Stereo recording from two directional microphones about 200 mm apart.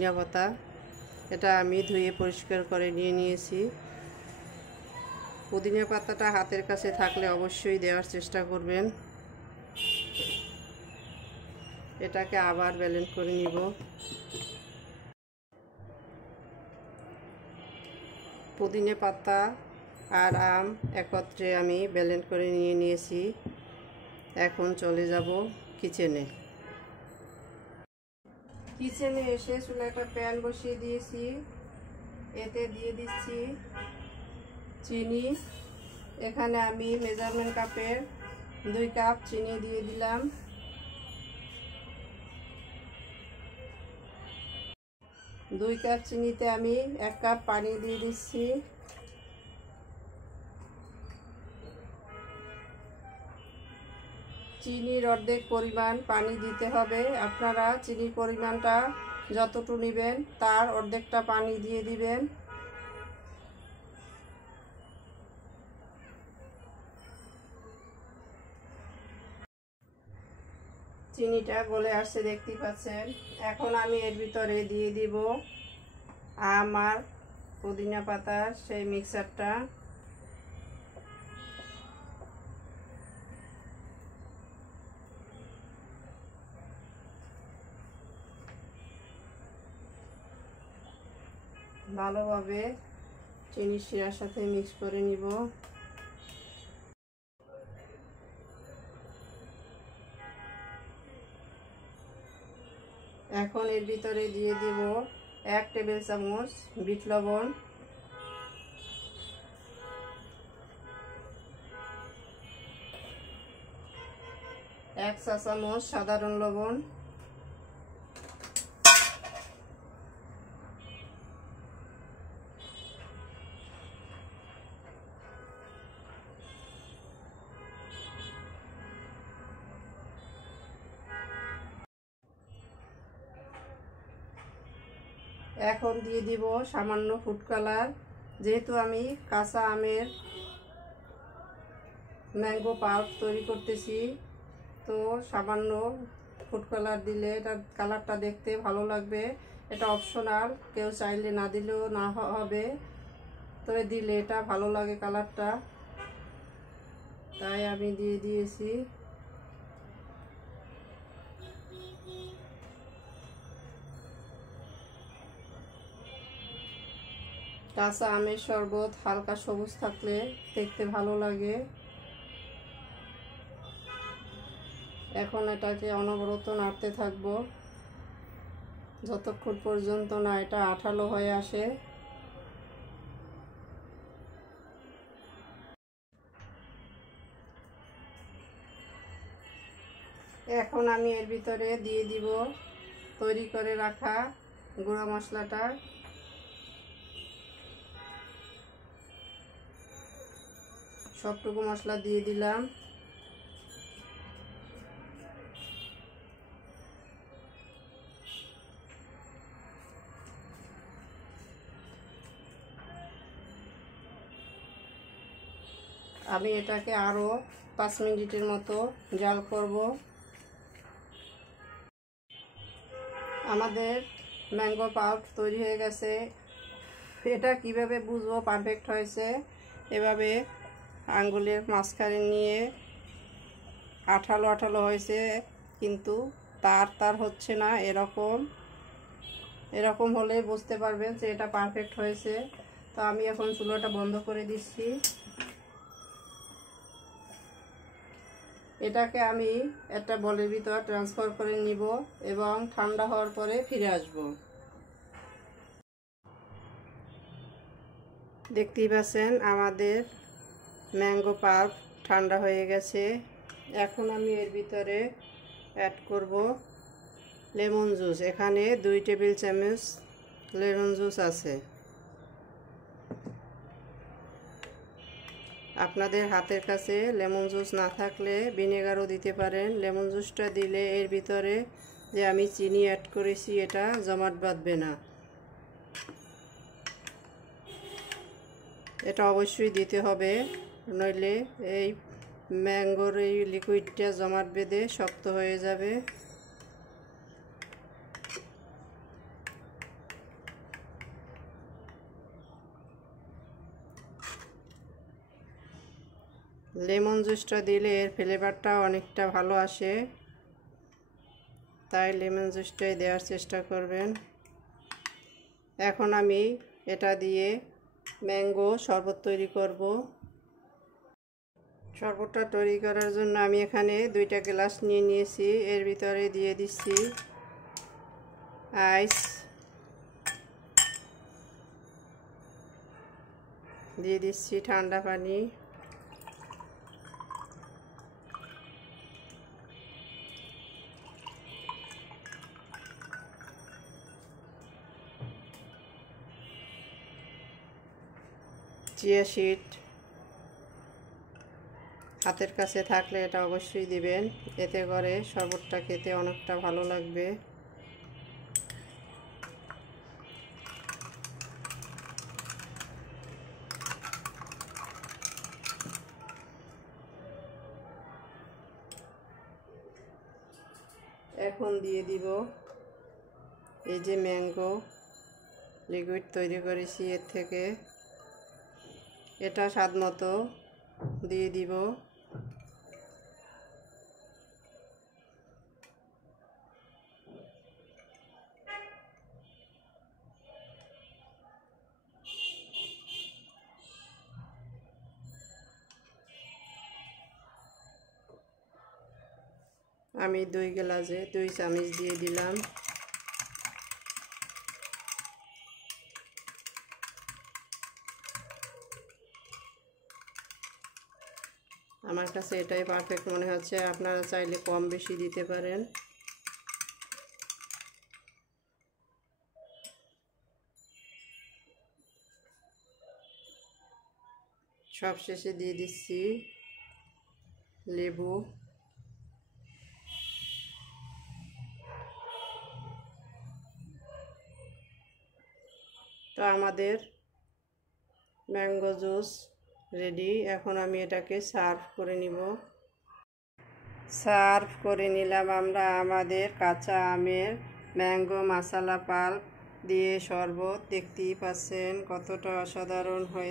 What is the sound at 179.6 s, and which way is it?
A woman's voice, 20° right (ahead or behind).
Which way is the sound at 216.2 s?
15° right (ahead or behind).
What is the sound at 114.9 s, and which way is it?
A woman's voice, 5° right (ahead or behind).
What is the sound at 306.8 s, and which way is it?
Speech, 40° right (ahead or behind).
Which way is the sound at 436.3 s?
45° right (ahead or behind).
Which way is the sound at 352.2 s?
40° right (ahead or behind).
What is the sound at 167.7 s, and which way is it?
A woman's voice, 20° right (ahead or behind).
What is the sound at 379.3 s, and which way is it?
Speech, 40° right (ahead or behind).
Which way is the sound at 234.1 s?
35° right (ahead or behind).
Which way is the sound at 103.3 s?
15° right (ahead or behind).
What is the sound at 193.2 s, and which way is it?
Speech, 15° right (ahead or behind).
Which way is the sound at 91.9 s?
10° right (ahead or behind).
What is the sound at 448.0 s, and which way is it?
Music, 5° left (ahead or behind).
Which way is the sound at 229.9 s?
35° right (ahead or behind).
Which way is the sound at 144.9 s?
10° right (ahead or behind).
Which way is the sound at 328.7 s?
45° right (ahead or behind).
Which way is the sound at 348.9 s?
40° right (ahead or behind).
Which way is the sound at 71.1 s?
15° right (ahead or behind).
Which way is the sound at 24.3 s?
40° right (ahead or behind).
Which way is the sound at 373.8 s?
35° right (ahead or behind).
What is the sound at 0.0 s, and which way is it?
Speech, 45° right (ahead or behind).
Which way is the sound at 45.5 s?
25° right (ahead or behind).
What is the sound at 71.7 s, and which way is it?
A woman's voice, 15° right (ahead or behind).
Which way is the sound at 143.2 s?
10° right (ahead or behind).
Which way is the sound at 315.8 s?
40° right (ahead or behind).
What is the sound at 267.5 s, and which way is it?
Speech, 35° right (ahead or behind).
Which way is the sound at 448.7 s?
Centre (ahead or behind).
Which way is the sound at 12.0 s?
45° right (ahead or behind).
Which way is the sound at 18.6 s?
40° right (ahead or behind).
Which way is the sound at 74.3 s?
15° right (ahead or behind).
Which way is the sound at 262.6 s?
40° right (ahead or behind).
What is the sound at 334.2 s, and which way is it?
A woman's voice, 45° right (ahead or behind).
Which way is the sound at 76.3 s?
15° right (ahead or behind).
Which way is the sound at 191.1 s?
15° right (ahead or behind).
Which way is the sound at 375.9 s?
40° right (ahead or behind).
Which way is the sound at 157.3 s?
15° right (ahead or behind).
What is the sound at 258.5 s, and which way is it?
Speech, 45° right (ahead or behind).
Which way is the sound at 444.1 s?
5° left (ahead or behind).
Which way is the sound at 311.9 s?
45° right (ahead or behind).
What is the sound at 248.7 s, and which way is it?
A woman's voice, 20° right (ahead or behind).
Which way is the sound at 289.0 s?
45° right (ahead or behind).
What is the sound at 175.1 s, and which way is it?
A woman's voice, 20° right (ahead or behind).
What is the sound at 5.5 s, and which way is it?
Speech, 50° right (ahead or behind).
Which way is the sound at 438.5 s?
40° right (ahead or behind).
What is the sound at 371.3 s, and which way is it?
Speech, 35° right (ahead or behind).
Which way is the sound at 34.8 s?
20° right (ahead or behind).